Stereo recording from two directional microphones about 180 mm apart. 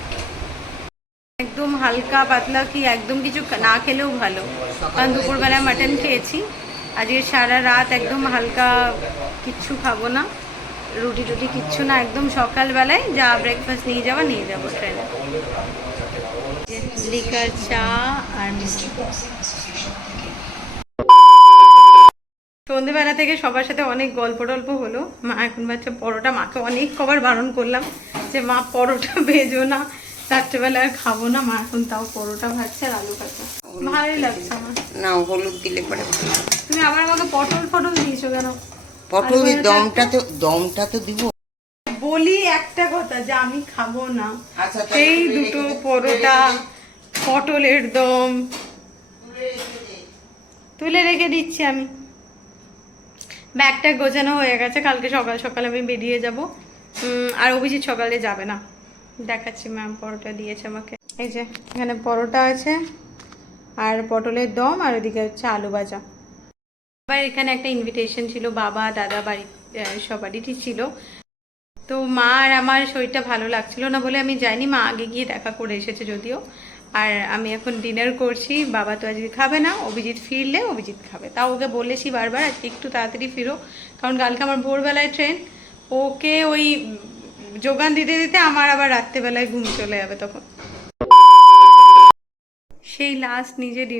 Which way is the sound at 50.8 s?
5° right (ahead or behind).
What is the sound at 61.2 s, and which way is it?
A woman's voice, 10° left (ahead or behind).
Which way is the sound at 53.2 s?
5° right (ahead or behind).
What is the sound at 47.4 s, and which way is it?
A woman's voice, 5° right (ahead or behind).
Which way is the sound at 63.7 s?
15° left (ahead or behind).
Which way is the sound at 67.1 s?
10° right (ahead or behind).